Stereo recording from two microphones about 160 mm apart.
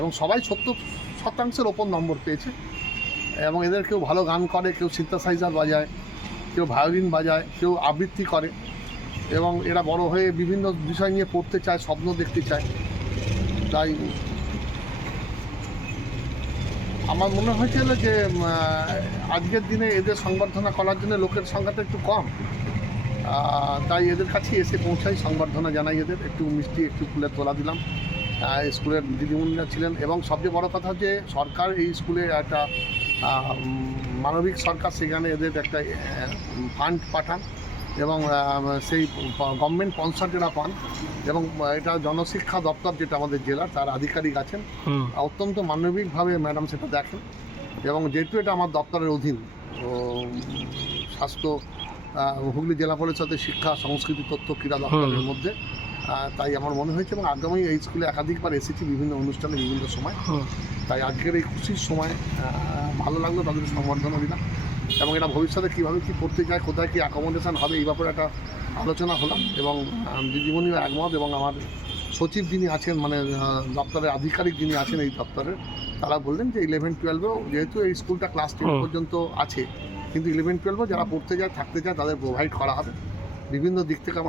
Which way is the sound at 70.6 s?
30° left (ahead or behind).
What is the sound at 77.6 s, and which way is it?
Speech, 30° left (ahead or behind).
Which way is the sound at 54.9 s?
10° left (ahead or behind).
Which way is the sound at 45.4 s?
30° left (ahead or behind).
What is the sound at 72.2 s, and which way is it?
Speech, 30° left (ahead or behind).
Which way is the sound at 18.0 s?
25° left (ahead or behind).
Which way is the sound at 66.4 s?
30° left (ahead or behind).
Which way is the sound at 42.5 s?
30° left (ahead or behind).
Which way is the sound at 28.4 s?
30° left (ahead or behind).